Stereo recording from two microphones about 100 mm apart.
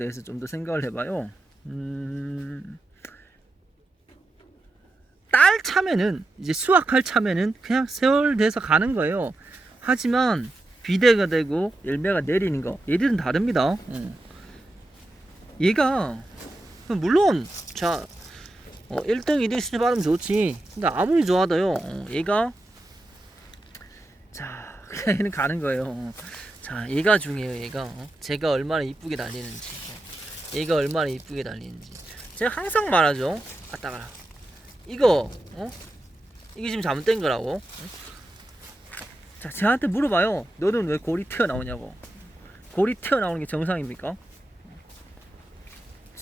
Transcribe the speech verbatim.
대해서 좀 더 생각을 해봐요. 음, 딸 참외는 이제 수확할 참외는 그냥 세월 돼서 가는 거예요. 하지만 비대가 되고 열매가 내리는 거, 얘들은 다릅니다. 어. 얘가 물론 자 어, 일 등, 이 등 수준 받으면 좋지. 근데 아무리 좋아도요, 어, 얘가 자 그냥 얘는 가는 거예요. 어. 자 얘가 중요해요. 얘가 어? 제가 얼마나 이쁘게 달리는지, 어. 얘가 얼마나 이쁘게 달리는지. 제가 항상 말하죠. 아따 가라. 이거 어? 이게 지금 잘못된 거라고. 어? 자 저한테 물어봐요. 너는 왜 골이 튀어나오냐고. 골이 튀어나오는 게 정상입니까?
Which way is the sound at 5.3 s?
15° left (ahead or behind).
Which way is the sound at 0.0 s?
30° left (ahead or behind).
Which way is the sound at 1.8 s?
5° left (ahead or behind).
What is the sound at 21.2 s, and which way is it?
Speech, centre (ahead or behind).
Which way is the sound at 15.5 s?
5° left (ahead or behind).